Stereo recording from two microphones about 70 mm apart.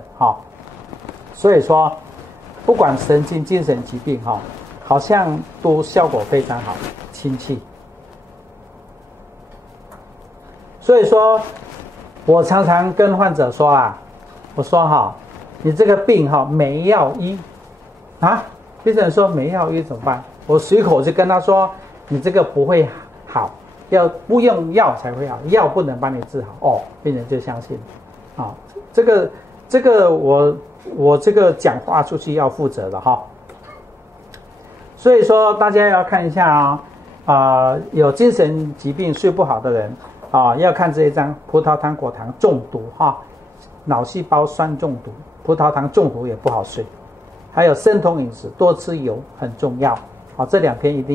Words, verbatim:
好，所以说不管神经精神疾病哈，好像都效果非常好，氢气。所以说我常常跟患者说啊，我说哈，你这个病哈没药医啊，病人说没药医怎么办？我随口就跟他说，你这个不会好，要不用药才会好，药不能帮你治好哦，病人就相信啊，这个这个我我这个讲话出去要负责的哈。所以说大家要看一下啊，呃，有精神疾病睡不好的人啊，要看这一张葡萄糖果糖中毒哈，脑细胞酸中毒，葡萄糖中毒也不好睡，还有生酮饮食，多吃油很重要。好，这两篇一定。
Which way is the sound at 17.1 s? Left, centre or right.
Right.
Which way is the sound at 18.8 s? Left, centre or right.
Right.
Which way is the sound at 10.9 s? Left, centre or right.
Right.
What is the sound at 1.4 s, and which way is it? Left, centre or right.
Speech, right.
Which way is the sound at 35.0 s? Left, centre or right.
Right.